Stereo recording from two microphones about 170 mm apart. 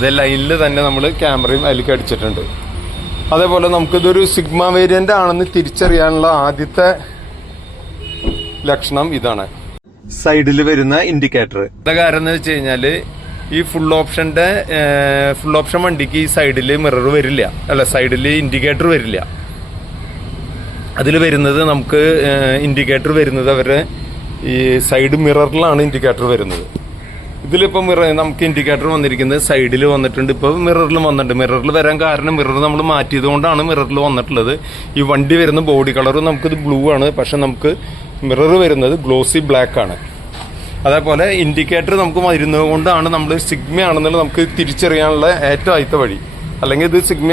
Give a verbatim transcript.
അതേ ലൈനിൽ തന്നെ നമ്മൾ ക്യാമറയും അതിലേക്ക് അടിച്ചിട്ടുണ്ട്. അതേപോലെ നമുക്കിതൊരു സിഗ്മ വേരിയന്റ് ആണെന്ന് തിരിച്ചറിയാനുള്ള ആദ്യത്തെ ലക്ഷണം ഇതാണ്, സൈഡിൽ വരുന്ന ഇൻഡിക്കേറ്റർ. എന്താ കാരണം എന്ന് വെച്ച് കഴിഞ്ഞാല് ഈ ഫുൾ ഓപ്ഷന്റെ ഫുൾ ഓപ്ഷൻ വണ്ടിക്ക് ഈ സൈഡിൽ മിറർ വരില്ല, അല്ല സൈഡിൽ ഇൻഡിക്കേറ്റർ വരില്ല. അതിൽ വരുന്നത് നമുക്ക് ഇൻഡിക്കേറ്റർ വരുന്നത് അവരുടെ ഈ സൈഡ് മിററിലാണ് ഇൻഡിക്കേറ്റർ വരുന്നത്. ഇതിലിപ്പോൾ മിറർ നമുക്ക് ഇൻഡിക്കേറ്റർ വന്നിരിക്കുന്നത് സൈഡിൽ വന്നിട്ടുണ്ട്, ഇപ്പോൾ മിററിൽ വന്നിട്ടുണ്ട്. മിററിൽ വരാൻ കാരണം മിറർ നമ്മൾ മാറ്റിയത് കൊണ്ടാണ് മിററിൽ വന്നിട്ടുള്ളത്. ഈ വണ്ടി വരുന്ന ബോഡി കളർ നമുക്കിത് ബ്ലൂ ആണ്, പക്ഷെ നമുക്ക് മിറർ വരുന്നത് ഗ്ലോസി ബ്ലാക്ക് ആണ്. അതേപോലെ ഇൻഡിക്കേറ്റർ നമുക്ക് വരുന്നത് കൊണ്ടാണ് നമ്മൾ സിഗ്മ ആണെന്നുള്ളത് നമുക്ക് തിരിച്ചറിയാനുള്ള ഏറ്റവും ആദ്യത്തെ വഴി. അല്ലെങ്കിൽ ഇത് സിഗ്മ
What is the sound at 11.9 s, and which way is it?
Speech, centre (ahead or behind).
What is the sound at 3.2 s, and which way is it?
A man's voice, 10° left (ahead or behind).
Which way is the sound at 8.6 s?
15° left (ahead or behind).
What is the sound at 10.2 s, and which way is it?
Speech, 10° right (ahead or behind).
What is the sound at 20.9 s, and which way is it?
Speech, centre (ahead or behind).